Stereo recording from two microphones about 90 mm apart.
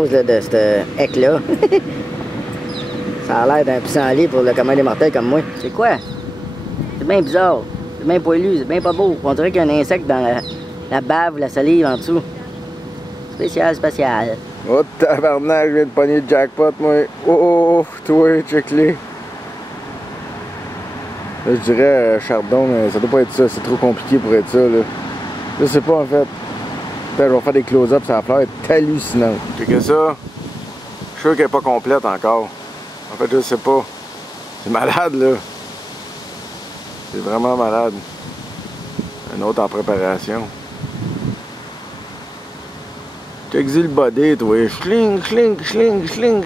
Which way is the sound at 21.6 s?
25° left (ahead or behind).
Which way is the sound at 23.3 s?
20° left (ahead or behind).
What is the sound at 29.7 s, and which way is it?
Speech, 5° left (ahead or behind).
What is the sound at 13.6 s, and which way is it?
Speech, 5° left (ahead or behind).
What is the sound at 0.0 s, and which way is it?
Speech, 10° left (ahead or behind).